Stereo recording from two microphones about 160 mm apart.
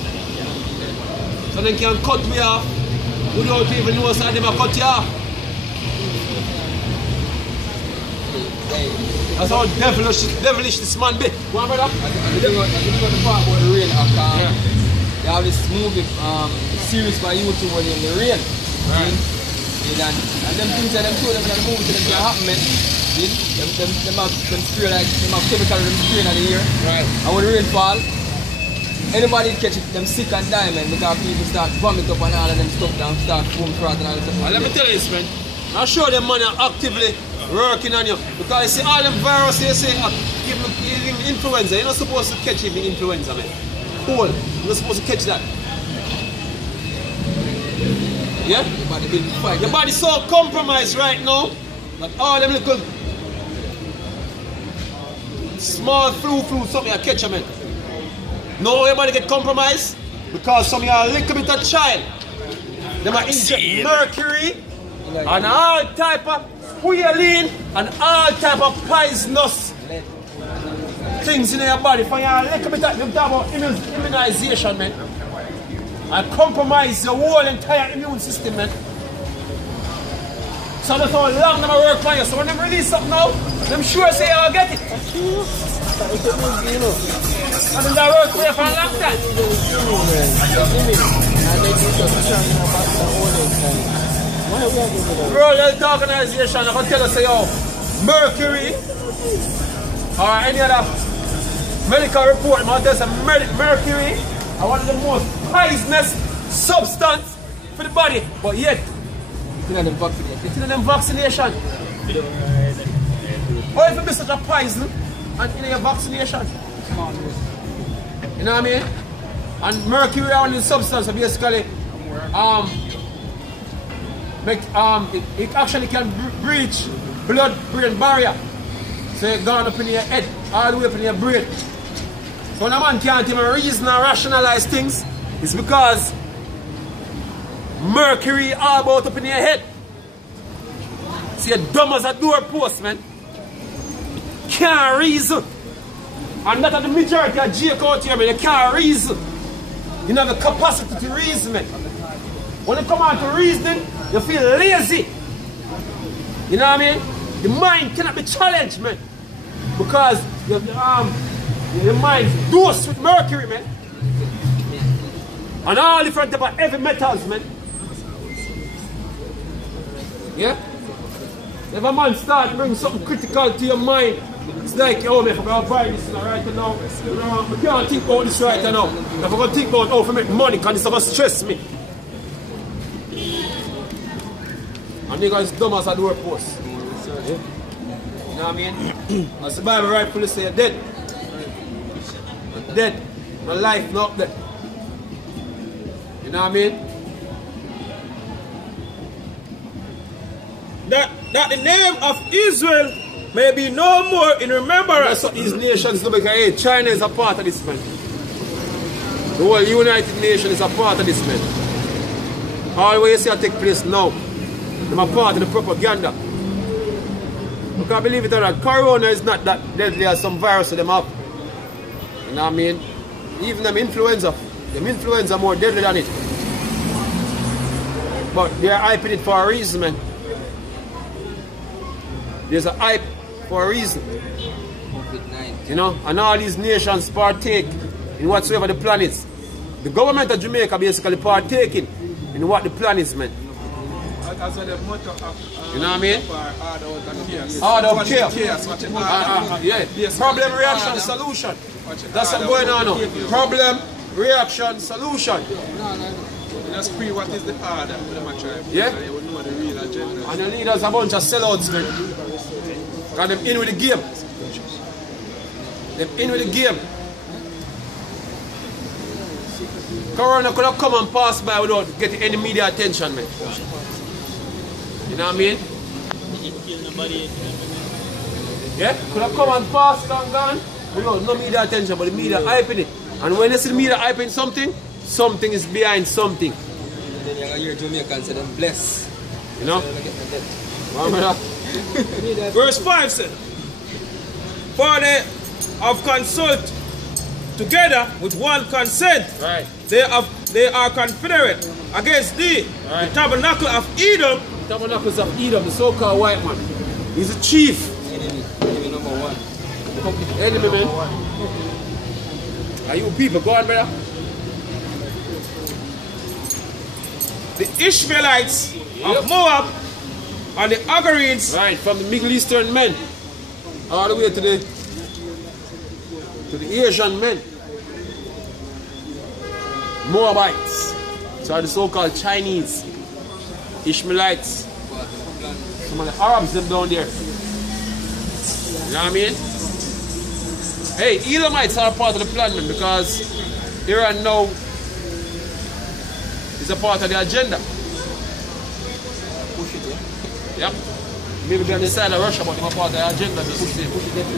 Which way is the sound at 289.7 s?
10° right (ahead or behind).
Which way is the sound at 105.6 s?
15° right (ahead or behind).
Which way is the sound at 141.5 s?
10° right (ahead or behind).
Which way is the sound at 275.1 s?
10° right (ahead or behind).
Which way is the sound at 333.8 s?
10° right (ahead or behind).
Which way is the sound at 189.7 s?
25° right (ahead or behind).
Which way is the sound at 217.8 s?
15° right (ahead or behind).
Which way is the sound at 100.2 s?
15° right (ahead or behind).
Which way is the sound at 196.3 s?
20° right (ahead or behind).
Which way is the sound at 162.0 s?
20° right (ahead or behind).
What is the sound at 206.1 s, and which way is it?
A man's voice, 20° right (ahead or behind).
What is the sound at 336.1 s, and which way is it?
A man's voice, 10° right (ahead or behind).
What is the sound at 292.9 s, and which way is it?
Speech, 20° left (ahead or behind).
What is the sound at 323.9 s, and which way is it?
A man's voice, 30° right (ahead or behind).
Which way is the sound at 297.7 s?
Centre (ahead or behind).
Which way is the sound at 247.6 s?
15° right (ahead or behind).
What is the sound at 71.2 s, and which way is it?
A man's voice, 20° right (ahead or behind).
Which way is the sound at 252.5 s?
15° right (ahead or behind).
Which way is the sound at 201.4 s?
40° left (ahead or behind).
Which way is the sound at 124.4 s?
20° right (ahead or behind).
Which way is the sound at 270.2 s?
20° right (ahead or behind).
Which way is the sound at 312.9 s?
70° right (ahead or behind).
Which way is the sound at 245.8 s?
5° right (ahead or behind).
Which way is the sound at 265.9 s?
20° right (ahead or behind).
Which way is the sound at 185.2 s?
25° right (ahead or behind).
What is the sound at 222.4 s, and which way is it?
Speech, 20° right (ahead or behind).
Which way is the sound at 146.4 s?
10° right (ahead or behind).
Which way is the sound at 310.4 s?
20° right (ahead or behind).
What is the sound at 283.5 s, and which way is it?
Speech, 10° right (ahead or behind).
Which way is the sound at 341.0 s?
5° right (ahead or behind).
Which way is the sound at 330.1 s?
20° right (ahead or behind).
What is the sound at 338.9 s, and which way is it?
A man's voice, 5° right (ahead or behind).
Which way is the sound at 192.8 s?
20° right (ahead or behind).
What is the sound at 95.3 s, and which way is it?
A man's voice, 15° right (ahead or behind).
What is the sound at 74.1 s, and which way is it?
A man's voice, 25° right (ahead or behind).